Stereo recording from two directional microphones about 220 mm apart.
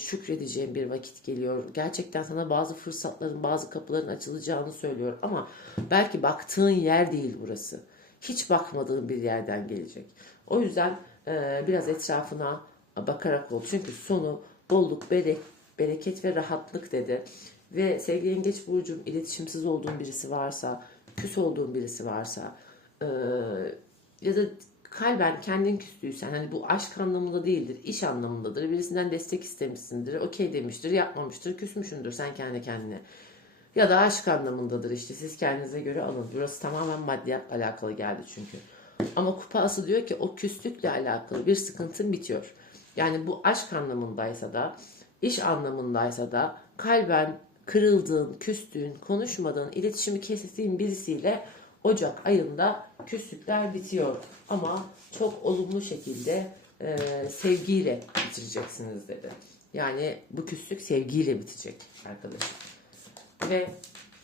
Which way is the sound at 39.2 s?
40° left (ahead or behind).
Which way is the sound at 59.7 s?
40° left (ahead or behind).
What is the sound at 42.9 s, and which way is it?
Speech, 45° left (ahead or behind).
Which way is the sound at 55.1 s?
35° left (ahead or behind).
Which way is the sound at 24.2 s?
45° left (ahead or behind).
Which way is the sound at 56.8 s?
40° left (ahead or behind).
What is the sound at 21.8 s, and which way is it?
Speech, 45° left (ahead or behind).